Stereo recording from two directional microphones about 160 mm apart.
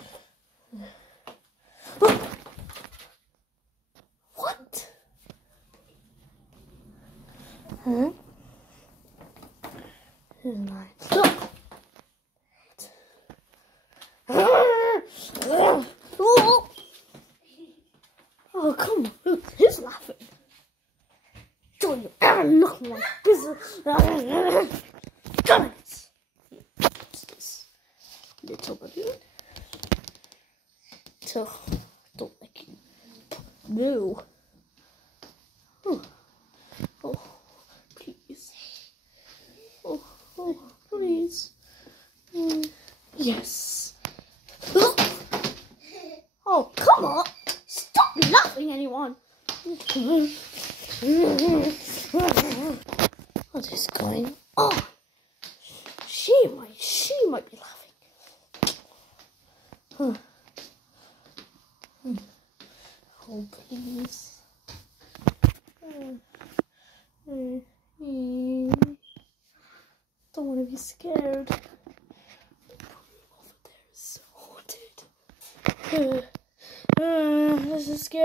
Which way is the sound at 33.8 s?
25° left (ahead or behind).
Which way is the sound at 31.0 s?
50° left (ahead or behind).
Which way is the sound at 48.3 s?
15° left (ahead or behind).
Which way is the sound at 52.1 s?
30° left (ahead or behind).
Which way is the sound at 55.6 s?
20° left (ahead or behind).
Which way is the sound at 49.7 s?
45° left (ahead or behind).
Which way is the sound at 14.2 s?
15° left (ahead or behind).